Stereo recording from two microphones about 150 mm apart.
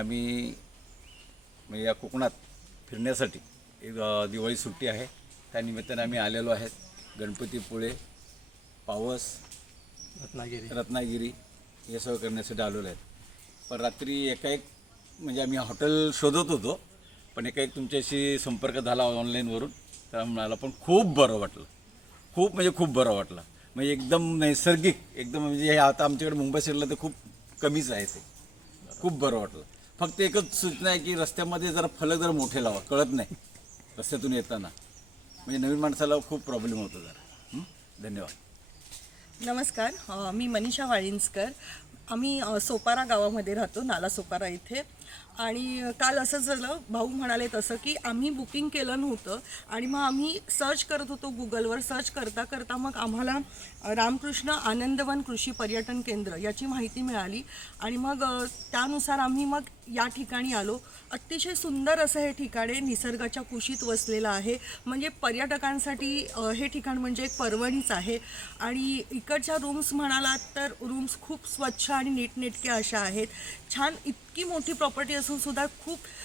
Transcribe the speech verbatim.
आम्ही या कोकणात फिरण्यासाठी एक दिवाळी सुट्टी आहे, त्या निमित्ताने आम्ही आलेलो आहेत. गणपतीपुळे, पावस, रत्नागिरी रत्नागिरी हे सगळं करण्यासाठी आलेलो आहेत. पण रात्री एकाएक म्हणजे आम्ही हॉटेल शोधत होतो, पण एकाएक तुमच्याशी संपर्क झाला ऑनलाईनवरून, तर मला पण खूप बरं वाटलं. खूप म्हणजे खूप बरं वाटलं. म्हणजे एकदम नैसर्गिक, एकदम म्हणजे आता आमच्याकडे मुंबई साईडला तर खूप कमीच आहे, ते खूप बरं वाटलं. फक्त एकच सूचना आहे की रस्त्यामध्ये जरा फलक जरा मोठे लावा, कळत नाही रस्त्यातून येताना, म्हणजे नवीन माणसाला खूप प्रॉब्लेम होतो जरा. धन्यवाद. नमस्कार, मी मनीषा वाळिंजकर. आम्ही सोपारा गावामध्ये राहतो, नाला सोपारा इथे. आणि काल असं झालं, भाऊ म्हणाले तसं की आम्ही बुकिंग केलं नव्हतं आणि मग आम्ही सर्च करत होतो गुगलवर. सर्च करता करता मग आम्हाला रामकृष्ण आनंदवन कृषी पर्यटन केंद्र याची माहिती मिळाली आणि मग त्यानुसार आम्ही मग या ठिकाणी आलो. अतिशय सुंदर असं हे ठिकाण आहे, निसर्गाच्या कुशीत वसलेलं आहे. म्हणजे पर्यटकांसाठी हे ठिकाण म्हणजे एक पर्वणीच आहे. आणि इकडच्या रूम्स म्हणालात तर रूम्स खूप स्वच्छ आणि नीटनेटक्या अशा आहेत. छान, इतकी मोठी प्रॉपर्टी असून सुद्धा खूप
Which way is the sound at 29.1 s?
30° right (ahead or behind).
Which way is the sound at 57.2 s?
10° right (ahead or behind).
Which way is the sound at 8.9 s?
25° right (ahead or behind).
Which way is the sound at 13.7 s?
30° right (ahead or behind).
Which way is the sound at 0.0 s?
20° right (ahead or behind).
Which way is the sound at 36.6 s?
10° right (ahead or behind).